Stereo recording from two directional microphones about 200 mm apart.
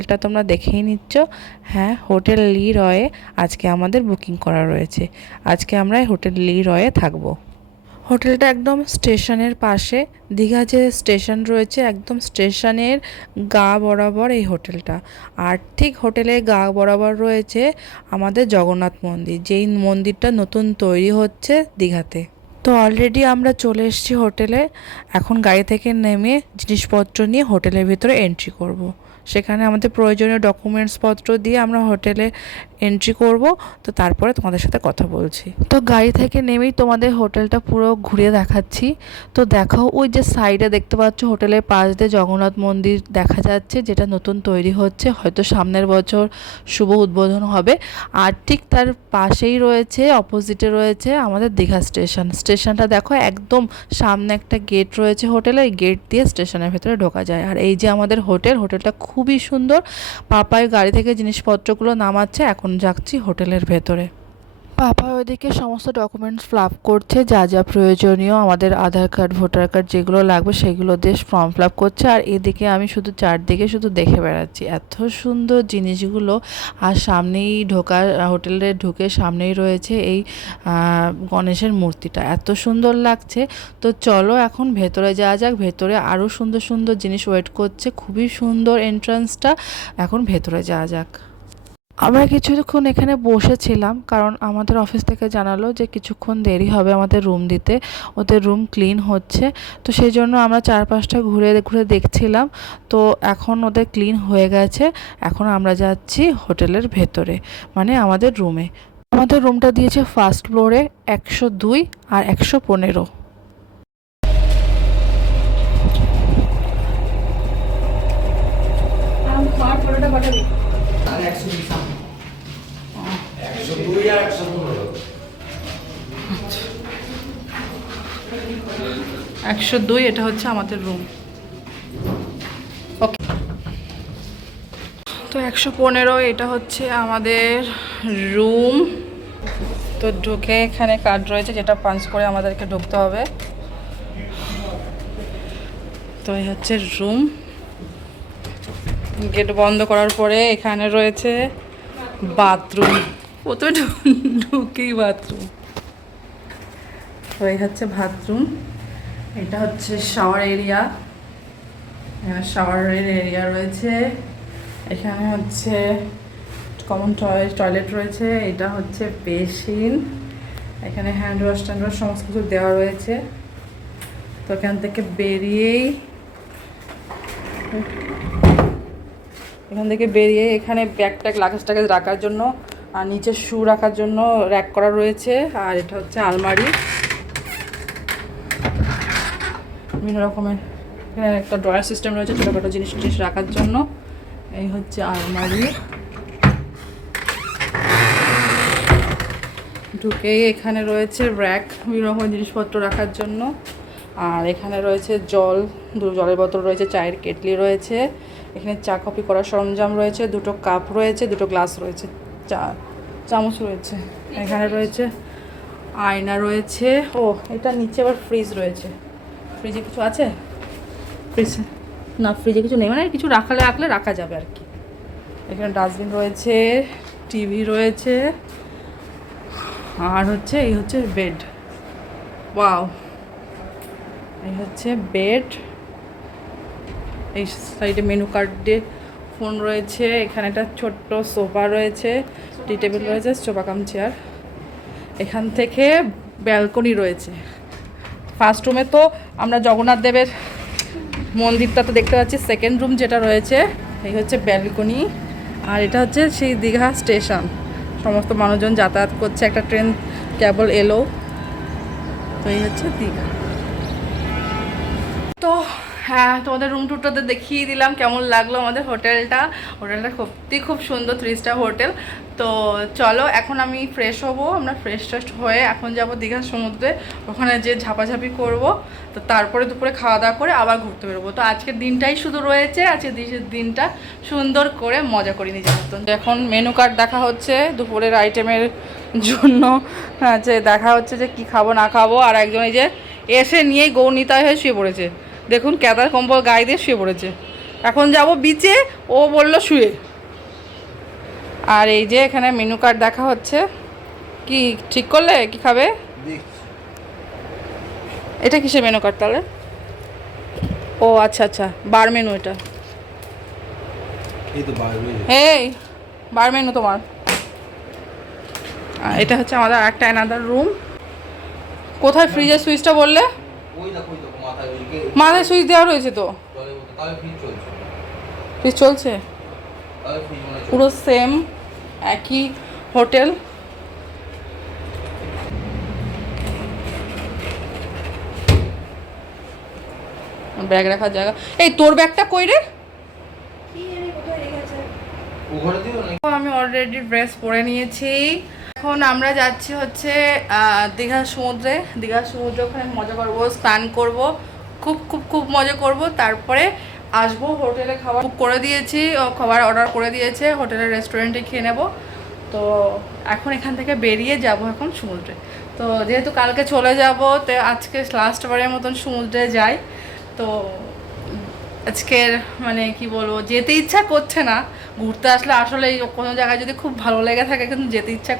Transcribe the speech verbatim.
হোটেলটা তোমরা দেখেই নিচ্ছ। হ্যাঁ, হোটেল লি রয়ে আজকে আমাদের বুকিং করা রয়েছে। আজকে আমরা হোটেল লি রয়ে থাকবো। হোটেলটা একদম স্টেশনের পাশে, দীঘা যে স্টেশন রয়েছে একদম স্টেশনের গা বরাবর এই হোটেলটা। আর ঠিক হোটেলের গা বরাবর রয়েছে আমাদের জগন্নাথ মন্দির, যেই মন্দিরটা নতুন তৈরি হচ্ছে দীঘাতে। তো অলরেডি আমরা চলে এসেছি হোটেলে। এখন গাড়ি থেকে নেমে জিনিসপত্র নিয়ে হোটেলের ভিতরে এন্ট্রি করব। সেখানে আমাদের প্রয়োজনীয় ডকুমেন্টসপত্র দিয়ে আমরা হোটেলে এন্ট্রি করব। তো তারপরে তোমাদের সাথে কথা বলছি। তো গাড়ি থেকে নেমেই তোমাদের হোটেলটা পুরো ঘুরিয়ে দেখাচ্ছি। তো দেখো, ওই যে সাইডে দেখতে পাচ্ছ হোটেলের পাশ দিয়ে জগন্নাথ মন্দির দেখা যাচ্ছে, যেটা নতুন তৈরি হচ্ছে, হয়তো সামনের বছর শুভ উদ্বোধন হবে। আর ঠিক তার পাশেই রয়েছে, অপোজিটে রয়েছে আমাদের দীঘা স্টেশন। স্টেশনটা দেখো, একদম সামনে একটা গেট রয়েছে হোটেলে, এই গেট দিয়ে স্টেশনের ভেতরে ঢোকা যায়। আর এই যে আমাদের হোটেল, হোটেলটা খুবই সুন্দর। পাপাই গাড়ি থেকে জিনিসপত্রগুলো নামাচ্ছে, এখন যাচ্ছি হোটেলের ভেতরে। পাপা ওইদিকে সমস্ত ডকুমেন্টস ফিল আপ করছে, যা যা প্রয়োজনীয় আমাদের আধার কার্ড, ভোটার কার্ড যেগুলো লাগবে সেগুলো দিয়ে ফর্ম ফিল আপ করছে। আর এদিকে আমি শুধু চারদিকে শুধু দেখে বেড়াচ্ছি, এত সুন্দর জিনিসগুলো। আর সামনেই ঢোকা, হোটেলে ঢুকে সামনেই রয়েছে এই গণেশের মূর্তিটা, এত সুন্দর লাগছে। তো চলো এখন ভেতরে যাওয়া যাক। ভেতরে আরও সুন্দর সুন্দর জিনিস ওয়েট করছে, খুবই সুন্দর এন্ট্রান্সটা। এখন ভেতরে যাওয়া যাক। আমরা কিছুক্ষণ এখানে বসেছিলাম, কারণ আমাদের অফিস থেকে জানালো যে কিছুক্ষণ দেরি হবে আমাদের রুম দিতে, ওদের রুম ক্লিন হচ্ছে। তো সেই জন্য আমরা চারপাশটা ঘুরে ঘুরে দেখছিলাম। তো এখন ওদের ক্লিন হয়ে গেছে, এখন আমরা যাচ্ছি হোটেলের ভেতরে, মানে আমাদের রুমে। আমাদের রুমটা দিয়েছে ফার্স্ট ফ্লোরে একশো দুই আর একশো পনেরো। একশো দুই, এটা হচ্ছে আমাদের রুম। ওকে, তো একশো পনেরো এটা হচ্ছে আমাদের রুম। তো ঢুকে এখানে কার্ড রয়েছে, যেটা পাঞ্চ করে আমাদেরকে ঢুকতে হবে। তো এই হচ্ছে রুম। গেট বন্ধ করার পরে এখানে রয়েছে বাথরুম, ও তো ঢুকেই বাথরুম। তো এই হচ্ছে বাথরুম, এটা হচ্ছে শাওয়ার এরিয়া, শাওয়ারের এরিয়া রয়েছে। এখানে হচ্ছে কমন টয়লেট রয়েছে, এটা হচ্ছে বেসিন, এখানে হ্যান্ড ওয়াশ ট্যান্ড ওয়াশ সমস্ত কিছু দেওয়া রয়েছে। তো এখান থেকে বেরিয়েই এখান থেকে বেরিয়ে এখানে ব্যাগ ট্যাগ লাগেজ টাগেজ রাখার জন্য, আর নিচে শু রাখার জন্য র্যাক করা রয়েছে। আর এটা হচ্ছে আলমারি, বিভিন্ন রকমের এখানে একটা ড্রয়ার সিস্টেম রয়েছে ছোটোখাটো জিনিস টিনিস রাখার জন্য। এই হচ্ছে আলমারি। ঢুকেই এখানে রয়েছে র্যাক, বিভিন্ন রকমের জিনিসপত্র রাখার জন্য। আর এখানে রয়েছে জল, দুটো জলের বোতল রয়েছে, চায়ের কেটলি রয়েছে, এখানে চা কফি করার সরঞ্জাম রয়েছে, দুটো কাপ রয়েছে, দুটো গ্লাস রয়েছে, চা চামচ রয়েছে, এখানে রয়েছে আয়না রয়েছে। ও এটা নিচে আবার ফ্রিজ রয়েছে, ফ্রিজে কিছু আছে? ফ্রিজে না, ফ্রিজে কিছু নেই, মানে কিছু রাখালে রাখলে রাখা যাবে আর কি। এখানে ডাস্টবিন রয়েছে, টিভি রয়েছে, আর হচ্ছে এই হচ্ছে বেড। ওয়াও, এই হচ্ছে বেড। এই সাইডে মেনু কার্ডে ফোন রয়েছে, এখানে একটা ছোট্ট সোফা রয়েছে, টি টেবিল রয়েছে, সোফা কাম চেয়ার। এখান থেকে ব্যালকনি রয়েছে। ফার্স্ট রুমে তো আমরা জগন্নাথ দেবের মন্দিরটা তো দেখতে পাচ্ছি, সেকেন্ড রুম যেটা রয়েছে এই হচ্ছে ব্যালকনি। আর এটা হচ্ছে সেই দীঘা স্টেশন, সমস্ত মানুষজন যাতায়াত করছে, একটা ট্রেন কেবল এলো। তো এই হচ্ছে দীঘা। তো হ্যাঁ, তোমাদের রুম টুরটাতে দেখিয়ে দিলাম কেমন লাগলো আমাদের হোটেলটা। হোটেলটা সত্যি খুব সুন্দর, থ্রি স্টার হোটেল। তো চলো এখন আমি ফ্রেশ হব, আমরা ফ্রেশ ট্রেশ হয়ে এখন যাব দীঘার সমুদ্রে, ওখানে যে ঝাপাঝাপি করব। তো তারপরে দুপুরে খাওয়া দাওয়া করে আবার ঘুরতে বেরোবো। তো আজকের দিনটাই শুধু রয়েছে, আজকের দিনটা সুন্দর করে মজা করি নিজের মতন। এখন মেনু কার্ড দেখা হচ্ছে দুপুরের আইটেমের জন্য, যে দেখা হচ্ছে যে কি খাবো না খাবো। আর একজন এই যে এসে নিয়েই গৌরনীতায় হয়ে শুয়ে পড়েছে, দেখুন ক্যাদার কম্বল গায়ে দিয়ে শুয়ে পড়েছে। এখন যাব বিচে, ও বললো শুয়ে। আর এই যে এখানে মেনু কার্ড দেখা হচ্ছে। কি ঠিক করলে কি খাবে? এটা কিসের মেনু কার্ড তাহলে? ও আচ্ছা আচ্ছা, বার মেনু এটা। এই বার মেনু তোমার। এটা হচ্ছে আমাদের একটা অ্যানাদার রুম। কোথায় ফ্রিজের সুইচটা বললে? মাথায় সুইচ দেওয়া রয়েছে তো, ফ্রিজ চলছে পুরো সেম একই হোটেল। ব্যাগ রাখার জায়গা। এই তোর ব্যাগটা কই রে? আমি অলরেডি ড্রেস পরে নিয়েছি। এখন আমরা যাচ্ছি হচ্ছে দীঘা সমুদ্রে। দীঘা সমুদ্রে ওখানে মজা করবো, স্নান করব, খুব খুব খুব মজা করব। তারপরে আসবো হোটেলে, খাবার বুক করে দিয়েছি, ও খাবার অর্ডার করে দিয়েছে, হোটেলের রেস্টুরেন্টে খেয়ে নেব। তো এখন এখান থেকে বেরিয়ে যাব এখন সমুদ্রে। তো যেহেতু কালকে চলে যাব, তো আজকে লাস্টবারের মতন সমুদ্রে যাই। তো আজকের মানে কি বলবো, যেতে ইচ্ছা করছে না। ঘুরতে আসলে আসলে কোনো জায়গায় যদি খুব ভালো লেগে থাকে কিন্তু যেতে ইচ্ছা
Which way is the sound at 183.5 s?
5° left (ahead or behind).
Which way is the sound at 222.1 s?
25° right (ahead or behind).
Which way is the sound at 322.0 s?
15° left (ahead or behind).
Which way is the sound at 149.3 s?
Centre (ahead or behind).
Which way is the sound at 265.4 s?
5° left (ahead or behind).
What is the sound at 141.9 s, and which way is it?
Speech, centre (ahead or behind).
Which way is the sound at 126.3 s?
10° left (ahead or behind).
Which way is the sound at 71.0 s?
50° right (ahead or behind).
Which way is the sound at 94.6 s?
45° right (ahead or behind).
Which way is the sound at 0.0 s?
45° right (ahead or behind).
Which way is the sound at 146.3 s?
10° left (ahead or behind).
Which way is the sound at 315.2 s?
5° left (ahead or behind).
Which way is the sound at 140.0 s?
5° left (ahead or behind).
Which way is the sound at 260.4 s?
Centre (ahead or behind).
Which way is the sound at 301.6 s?
5° left (ahead or behind).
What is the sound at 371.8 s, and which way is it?
A woman's voice, centre (ahead or behind).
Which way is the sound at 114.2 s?
Centre (ahead or behind).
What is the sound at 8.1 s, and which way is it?
A woman's voice, 55° right (ahead or behind).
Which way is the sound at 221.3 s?
5° right (ahead or behind).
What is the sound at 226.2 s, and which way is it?
Speech, 10° left (ahead or behind).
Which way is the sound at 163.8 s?
5° left (ahead or behind).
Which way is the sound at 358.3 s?
Centre (ahead or behind).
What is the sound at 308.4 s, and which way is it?
A woman's voice, 5° left (ahead or behind).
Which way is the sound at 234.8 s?
5° left (ahead or behind).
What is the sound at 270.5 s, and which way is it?
A woman's voice, 10° left (ahead or behind).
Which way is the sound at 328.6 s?
20° left (ahead or behind).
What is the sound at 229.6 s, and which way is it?
Speech, 10° left (ahead or behind).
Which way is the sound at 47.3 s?
45° right (ahead or behind).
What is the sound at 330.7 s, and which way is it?
A woman's voice, 30° left (ahead or behind).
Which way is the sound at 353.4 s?
5° left (ahead or behind).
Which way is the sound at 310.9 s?
10° left (ahead or behind).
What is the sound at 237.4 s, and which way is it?
A woman's voice, centre (ahead or behind).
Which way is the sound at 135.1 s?
5° left (ahead or behind).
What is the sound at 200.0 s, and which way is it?
A woman's voice, 5° left (ahead or behind).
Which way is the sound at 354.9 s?
5° left (ahead or behind).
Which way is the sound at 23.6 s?
55° right (ahead or behind).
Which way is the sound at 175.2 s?
10° left (ahead or behind).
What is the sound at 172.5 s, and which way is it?
Speech, 5° left (ahead or behind).